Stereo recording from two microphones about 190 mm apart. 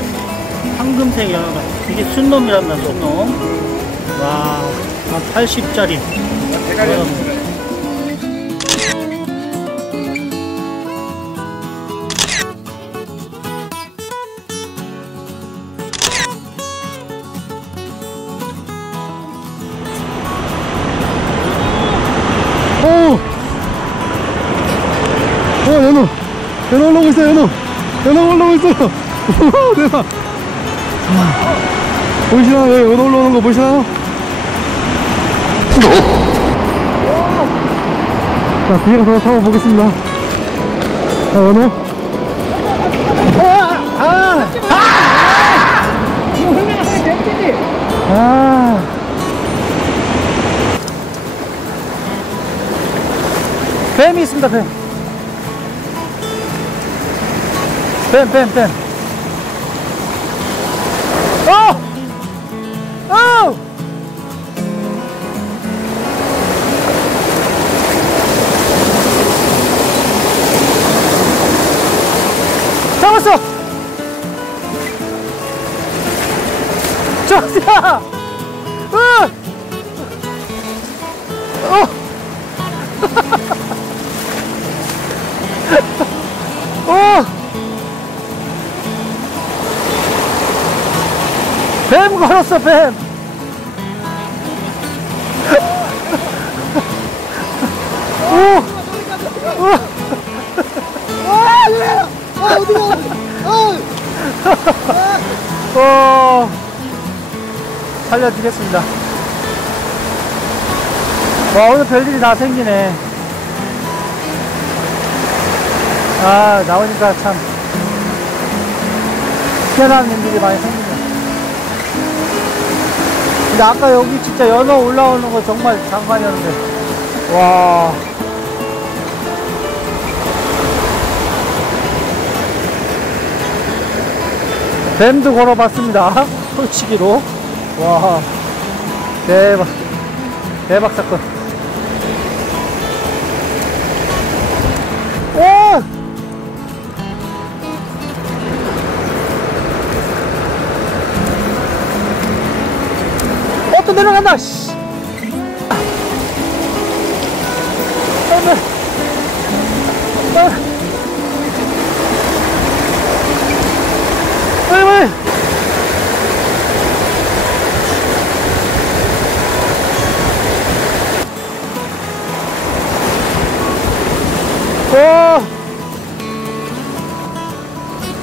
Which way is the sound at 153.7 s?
15° right (ahead or behind).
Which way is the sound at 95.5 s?
Centre (ahead or behind).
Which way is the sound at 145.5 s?
15° right (ahead or behind).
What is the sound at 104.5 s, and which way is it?
Vehicle, centre (ahead or behind).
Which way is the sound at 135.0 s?
5° left (ahead or behind).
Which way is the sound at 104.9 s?
5° right (ahead or behind).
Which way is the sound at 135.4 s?
5° right (ahead or behind).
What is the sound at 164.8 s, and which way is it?
Vehicle, centre (ahead or behind).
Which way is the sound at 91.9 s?
5° right (ahead or behind).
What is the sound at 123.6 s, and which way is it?
Speech, 15° right (ahead or behind).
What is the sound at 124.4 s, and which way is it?
Speech, 5° right (ahead or behind).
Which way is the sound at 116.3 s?
10° right (ahead or behind).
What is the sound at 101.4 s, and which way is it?
Music, 10° left (ahead or behind).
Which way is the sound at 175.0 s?
Centre (ahead or behind).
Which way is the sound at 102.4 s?
15° left (ahead or behind).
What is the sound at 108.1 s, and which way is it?
Speech, centre (ahead or behind).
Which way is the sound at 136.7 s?
25° right (ahead or behind).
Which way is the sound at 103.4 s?
Centre (ahead or behind).